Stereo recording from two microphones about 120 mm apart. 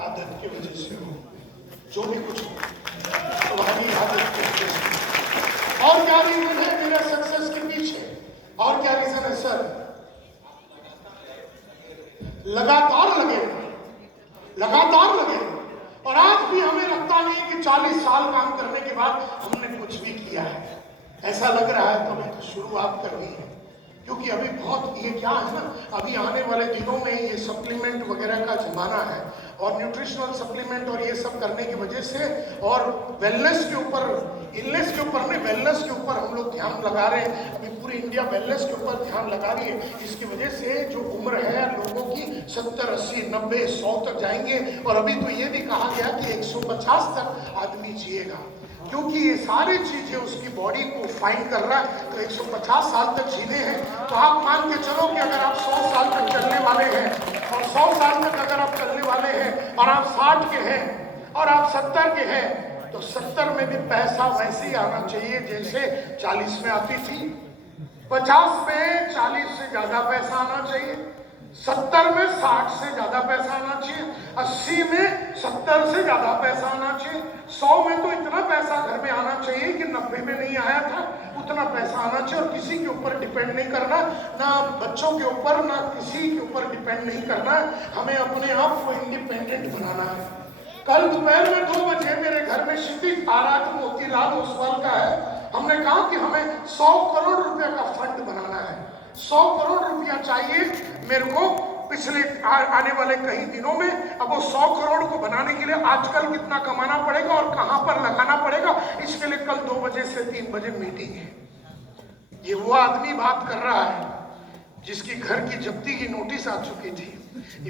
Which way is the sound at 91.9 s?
40° right (ahead or behind).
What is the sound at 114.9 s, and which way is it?
Speech, 5° right (ahead or behind).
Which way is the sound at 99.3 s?
45° right (ahead or behind).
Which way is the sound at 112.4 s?
10° right (ahead or behind).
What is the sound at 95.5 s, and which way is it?
A woman's voice, 40° right (ahead or behind).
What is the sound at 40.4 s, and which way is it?
A man's voice, 55° right (ahead or behind).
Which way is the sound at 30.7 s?
30° right (ahead or behind).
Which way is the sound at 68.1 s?
15° right (ahead or behind).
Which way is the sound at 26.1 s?
30° right (ahead or behind).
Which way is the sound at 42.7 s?
45° right (ahead or behind).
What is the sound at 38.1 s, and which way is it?
A man's voice, 45° right (ahead or behind).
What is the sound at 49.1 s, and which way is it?
A man's voice, 30° right (ahead or behind).